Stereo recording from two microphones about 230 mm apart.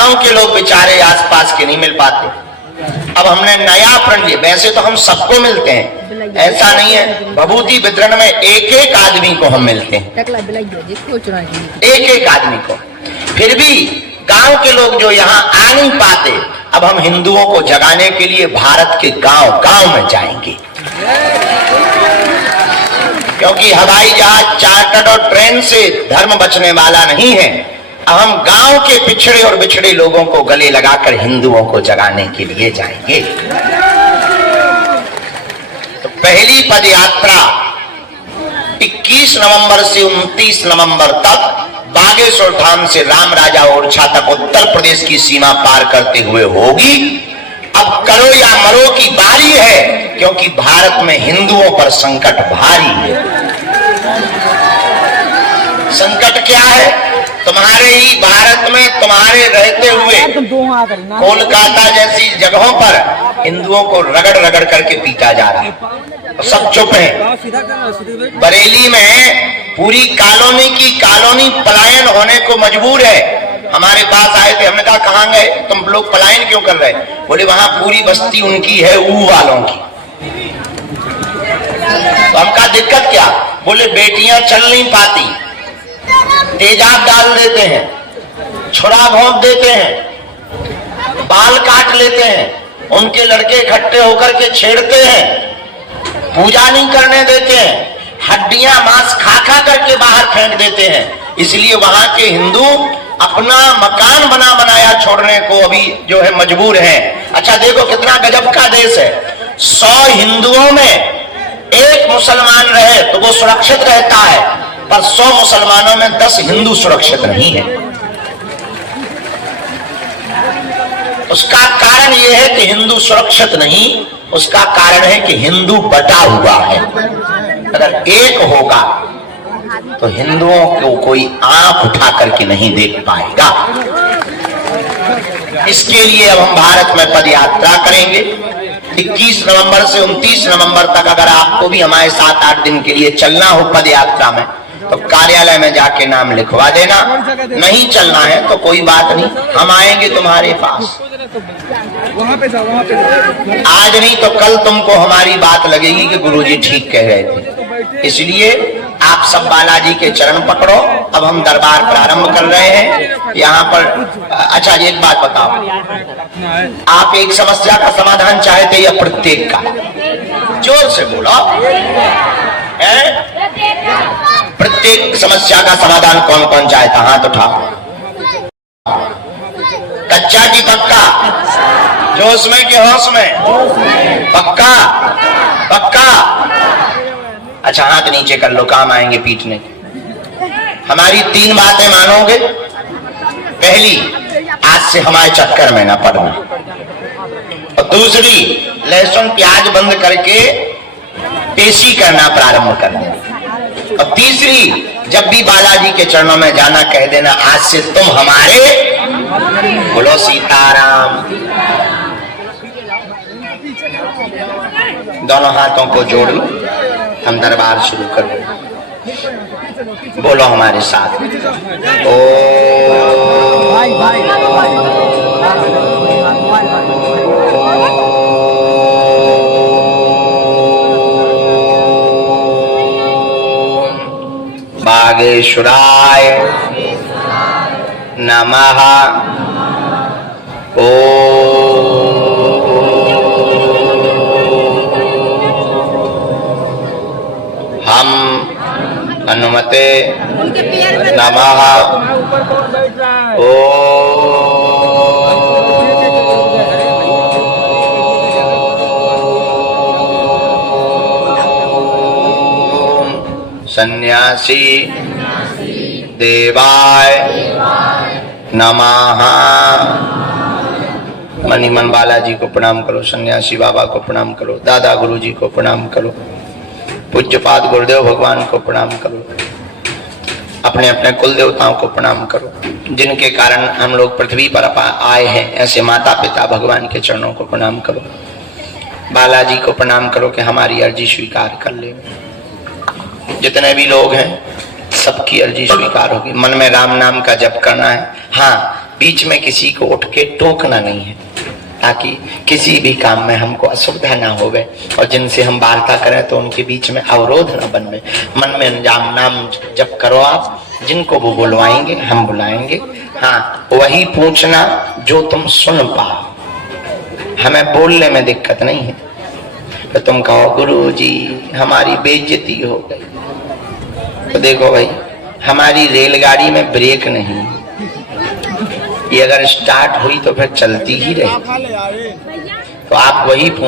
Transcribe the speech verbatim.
गांव के लोग बेचारे आसपास के नहीं मिल पाते। अब हमने नया प्रण लिया, वैसे तो हम सबको मिलते हैं, ऐसा नहीं है। भभूति वितरण में एक एक आदमी को हम मिलते हैं, एक एक आदमी को। फिर भी गांव के लोग जो यहाँ आ नहीं पाते, अब हम हिंदुओं को जगाने के लिए भारत के गांव गांव में जाएंगे, क्योंकि हवाई जहाज, चार्टर्ड और ट्रेन से धर्म बचने वाला नहीं है। अब हम गांव के पिछड़े और बिछड़े लोगों को गले लगाकर हिंदुओं को जगाने के लिए जाएंगे। तो पहली पद यात्रा इक्कीस नवंबर से उनतीस नवंबर तक बागेश्वर धाम से राम राजा ओरछा तक उत्तर प्रदेश की सीमा पार करते हुए होगी। अब करो या मरो की बारी है, क्योंकि भारत में हिंदुओं पर संकट भारी है। संकट क्या है? तुम्हारे ही भारत में तुम्हारे रहते हुए कोलकाता जैसी जगहों पर हिंदुओं को रगड़ रगड़ करके पीटा जा रहा है, तो सब चुप हैं। बरेली में पूरी कॉलोनी की कॉलोनी पलायन होने को मजबूर है। हमारे पास आए थे, हमने कहा कहाँ गए तुम लोग, पलायन क्यों कर रहे? बोले वहां पूरी बस्ती उनकी है, ऊ वालों की। तो हम कहा दिक्कत क्या? बोले बेटियां चल नहीं पाती, तेजाब डाल देते हैं, छुरा भोंक देते हैं, बाल काट लेते हैं, उनके लड़के इकट्ठे होकर के छेड़ते हैं, पूजा नहीं करने देते हैं, हड्डियां मांस खा खा करके बाहर फेंक देते हैं। इसलिए वहां के हिंदू अपना मकान बना बनाया छोड़ने को अभी जो है मजबूर हैं। अच्छा देखो कितना गजब का देश है। सौ हिंदुओं में एक मुसलमान रहे तो वो सुरक्षित रहता है, पर सौ मुसलमानों में दस हिंदू सुरक्षित नहीं है। उसका कारण यह है कि हिंदू सुरक्षित नहीं, उसका कारण है कि हिंदू बटा हुआ है। अगर एक होगा तो हिंदुओं को कोई आंख उठा करके नहीं देख पाएगा। इसके लिए अब हम भारत में पद यात्रा करेंगे। इक्कीस नवंबर से उनतीस नवंबर तक अगर आपको भी हमारे सात आठ दिन के लिए चलना हो पद यात्रा में, तो कार्यालय में जाके नाम लिखवा देना। नहीं चलना है तो कोई बात नहीं, हम आएंगे तुम्हारे पास। वहां पे जाओ, वहां पे जाओ। आज नहीं तो कल तुमको हमारी बात लगेगी कि गुरुजी ठीक कह रहे थे। इसलिए आप सब बालाजी के चरण पकड़ो। अब हम दरबार प्रारंभ कर रहे हैं यहाँ पर। अच्छा एक बात बताओ, आप एक समस्या का समाधान चाहते या प्रत्येक का? जोर से बोलो। प्रत्येक समस्या का समाधान कौन कौन चाहता? हाथ उठाओ। कच्चा की पक्का? जोश में कि होश में? पक्का पक्का। अच्छा हाथ नीचे कर लो, काम आएंगे पीटने। हमारी तीन बातें मानोगे? पहली, आज से हमारे चक्कर में ना पड़ना। और दूसरी, लहसुन प्याज बंद करके पेशी करना प्रारंभ करना। और तीसरी, जब भी बालाजी के चरणों में जाना कह देना आज से तुम हमारे। बोलो सीताराम। दोनों हाथों को जोड़ लो, हम दरबार शुरू कर दें। बोलो हमारे साथ, ओ भाई भाई बागेश्वराय नमः। ओ हम हनुमते नमः। ओ सन्यासी देवाय नमः। मनी मन बालाजी को प्रणाम करो, सन्यासी बाबा को प्रणाम करो, दादा गुरु जी को प्रणाम करो, पूज्यपाद गुरुदेव भगवान को प्रणाम करो, अपने अपने कुल देवताओं को प्रणाम करो, जिनके कारण हम लोग पृथ्वी पर आए हैं। ऐसे माता पिता भगवान के चरणों को प्रणाम करो, बालाजी को प्रणाम करो कि हमारी अर्जी स्वीकार कर ले। जितने भी लोग हैं सबकी अर्जी स्वीकार होगी। मन में राम नाम का जप करना है। हाँ, बीच में किसी को उठ के टोकना नहीं है, ताकि किसी भी काम में हमको असुविधा ना होवे और जिनसे हम वार्ता करें तो उनके बीच में अवरोध ना बनवे। मन में राम नाम जप करो आप, जिनको वो बुलवाएंगे हम बुलाएंगे। हाँ, वही पूछना जो तुम सुन पाओ। हमें बोलने में दिक्कत नहीं है, तो तुम कहो गुरु जी हमारी बेइज्जती हो गई, तो देखो भाई हमारी रेलगाड़ी में ब्रेक नहीं, ये अगर स्टार्ट हुई तो फिर चलती ही रहेगी। तो आप वही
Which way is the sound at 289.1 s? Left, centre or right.
Left.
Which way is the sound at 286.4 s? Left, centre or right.
Left.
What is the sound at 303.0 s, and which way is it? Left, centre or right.
A man's voice, left.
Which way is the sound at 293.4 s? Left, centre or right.
Left.